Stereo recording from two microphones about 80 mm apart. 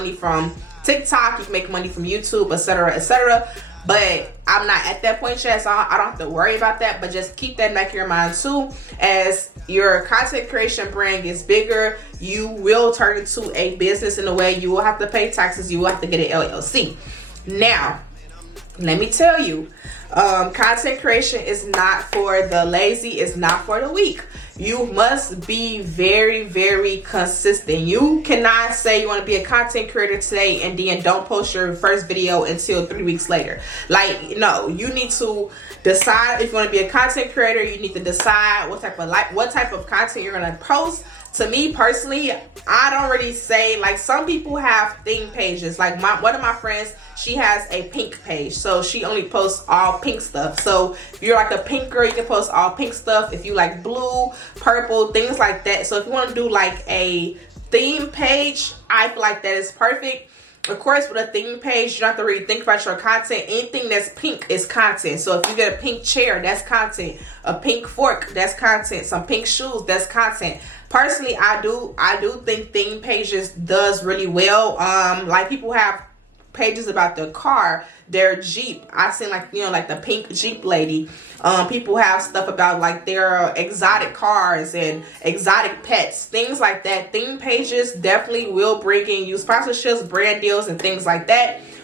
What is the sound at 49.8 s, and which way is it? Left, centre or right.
A woman's voice, right.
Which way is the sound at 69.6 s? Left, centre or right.
Right.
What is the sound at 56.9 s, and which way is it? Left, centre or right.
A woman's voice, right.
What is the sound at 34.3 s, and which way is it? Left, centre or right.
A man's voice, right.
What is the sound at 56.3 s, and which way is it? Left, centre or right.
Speech, right.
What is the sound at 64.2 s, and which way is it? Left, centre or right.
Speech, right.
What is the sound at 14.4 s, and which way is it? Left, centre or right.
Speech, right.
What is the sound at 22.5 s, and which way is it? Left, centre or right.
Speech, right.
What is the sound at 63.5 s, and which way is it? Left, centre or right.
A woman's voice, right.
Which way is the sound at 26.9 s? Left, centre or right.
Right.